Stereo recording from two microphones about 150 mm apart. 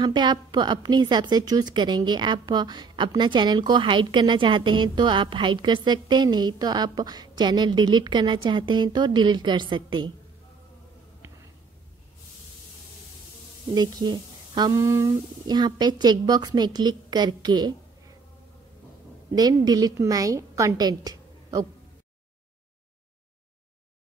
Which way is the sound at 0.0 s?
30° right (ahead or behind).